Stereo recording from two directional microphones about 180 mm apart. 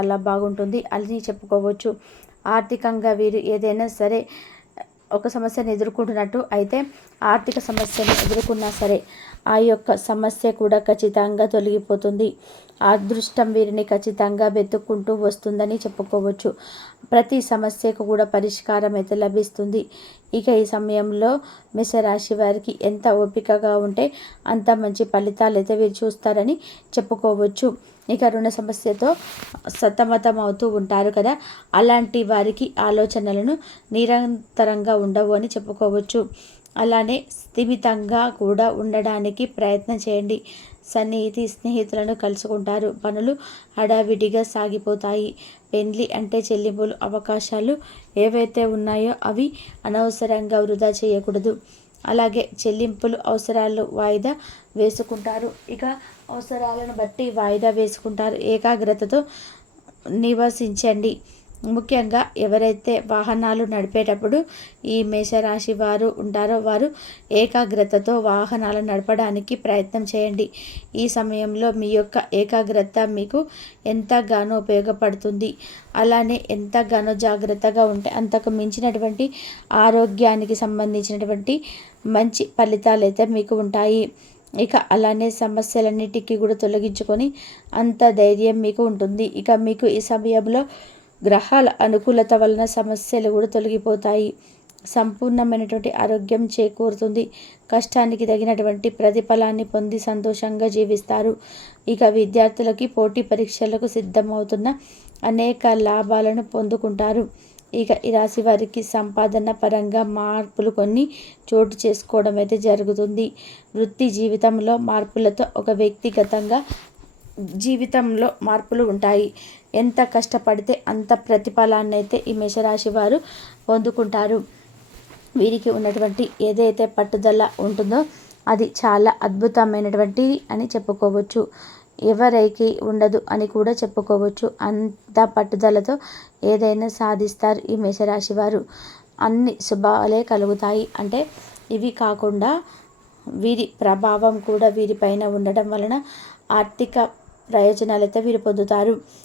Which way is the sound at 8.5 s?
35° left (ahead or behind).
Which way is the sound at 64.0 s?
40° left (ahead or behind).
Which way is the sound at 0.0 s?
15° left (ahead or behind).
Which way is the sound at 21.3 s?
25° left (ahead or behind).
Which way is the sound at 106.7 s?
35° left (ahead or behind).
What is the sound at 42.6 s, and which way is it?
A woman's voice, 35° left (ahead or behind).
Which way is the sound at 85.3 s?
35° left (ahead or behind).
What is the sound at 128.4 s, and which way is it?
A woman's voice, 15° left (ahead or behind).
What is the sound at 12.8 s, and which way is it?
A woman's voice, 25° left (ahead or behind).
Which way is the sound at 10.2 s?
65° left (ahead or behind).